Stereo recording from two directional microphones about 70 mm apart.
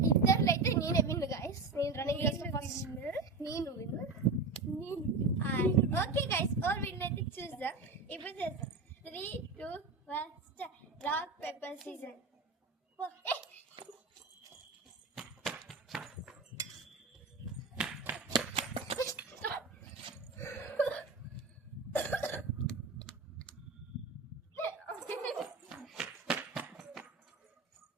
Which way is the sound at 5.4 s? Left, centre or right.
Left.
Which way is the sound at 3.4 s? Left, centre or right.
Left.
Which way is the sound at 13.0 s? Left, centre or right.
Left.